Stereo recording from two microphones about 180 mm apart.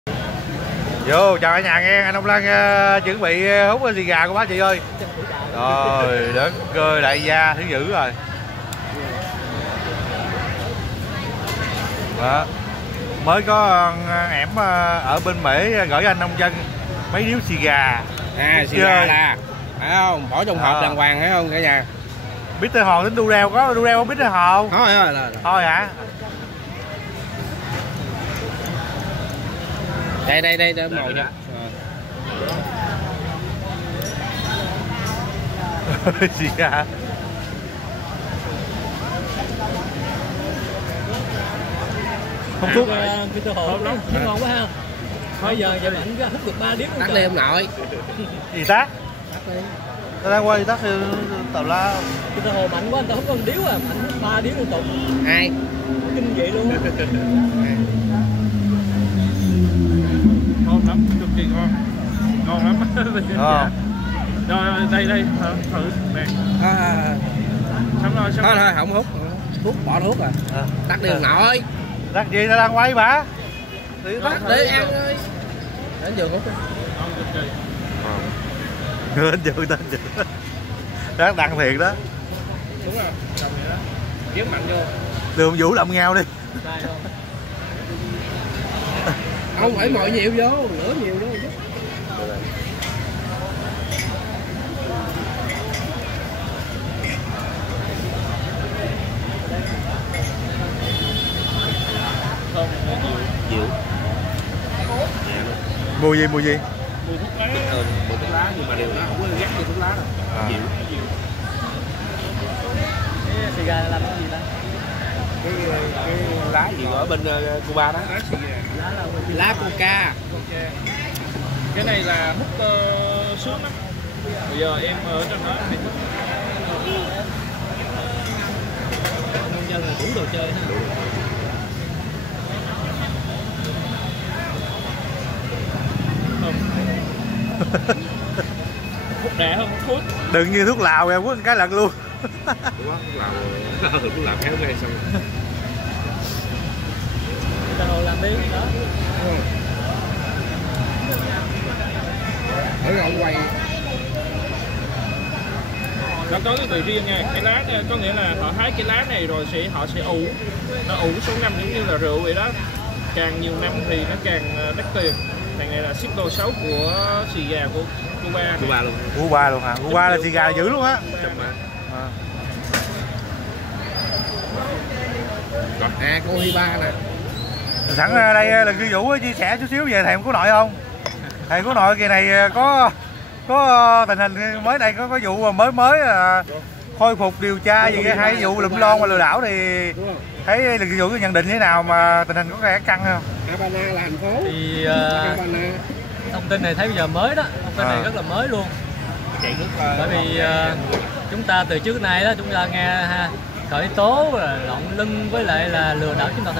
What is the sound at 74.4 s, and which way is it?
Speech, 70° right (ahead or behind).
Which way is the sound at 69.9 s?
55° right (ahead or behind).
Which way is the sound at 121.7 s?
65° right (ahead or behind).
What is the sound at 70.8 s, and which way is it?
Speech, 65° right (ahead or behind).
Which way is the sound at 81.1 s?
5° left (ahead or behind).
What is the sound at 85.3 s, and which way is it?
Speech, 15° left (ahead or behind).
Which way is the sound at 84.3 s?
65° right (ahead or behind).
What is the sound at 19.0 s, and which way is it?
Speech, 45° right (ahead or behind).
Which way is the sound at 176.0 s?
70° right (ahead or behind).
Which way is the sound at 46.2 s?
50° left (ahead or behind).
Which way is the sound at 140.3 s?
15° left (ahead or behind).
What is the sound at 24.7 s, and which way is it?
Speech, 65° right (ahead or behind).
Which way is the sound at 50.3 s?
5° left (ahead or behind).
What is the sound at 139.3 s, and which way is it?
Speech, 35° right (ahead or behind).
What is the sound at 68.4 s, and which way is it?
Speech, 65° right (ahead or behind).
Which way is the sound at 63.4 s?
10° left (ahead or behind).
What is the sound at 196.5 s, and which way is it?
Speech, 5° right (ahead or behind).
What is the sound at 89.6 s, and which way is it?
Speech, 50° right (ahead or behind).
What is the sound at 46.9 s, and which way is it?
Speech, 65° right (ahead or behind).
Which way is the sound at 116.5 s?
40° left (ahead or behind).